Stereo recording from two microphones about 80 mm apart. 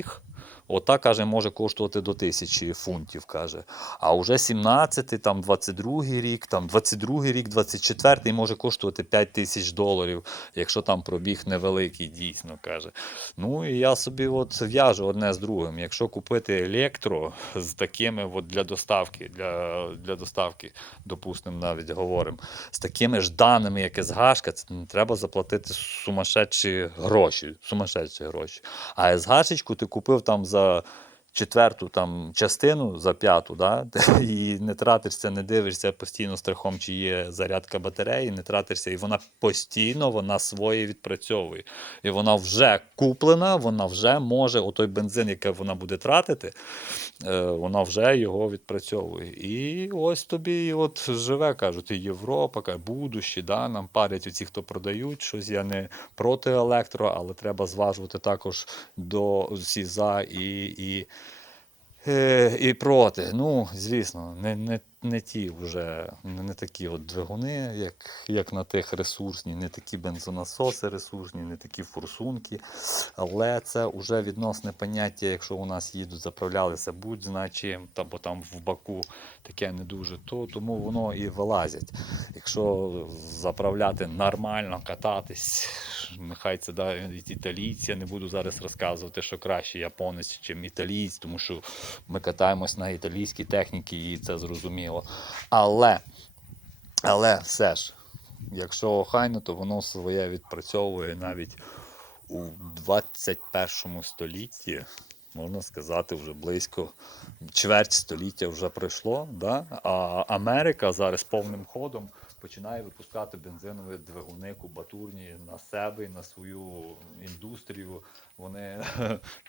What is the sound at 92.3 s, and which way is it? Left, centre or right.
Speech, left.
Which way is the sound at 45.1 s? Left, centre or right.
Left.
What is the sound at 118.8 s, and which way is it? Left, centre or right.
Speech, centre.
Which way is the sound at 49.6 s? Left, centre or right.
Left.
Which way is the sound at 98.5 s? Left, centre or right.
Left.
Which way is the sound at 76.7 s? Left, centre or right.
Left.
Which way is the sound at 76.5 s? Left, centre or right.
Left.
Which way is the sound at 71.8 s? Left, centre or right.
Left.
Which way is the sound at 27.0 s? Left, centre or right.
Left.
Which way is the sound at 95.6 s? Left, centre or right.
Left.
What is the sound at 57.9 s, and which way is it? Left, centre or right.
Speech, left.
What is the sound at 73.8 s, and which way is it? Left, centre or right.
Speech, left.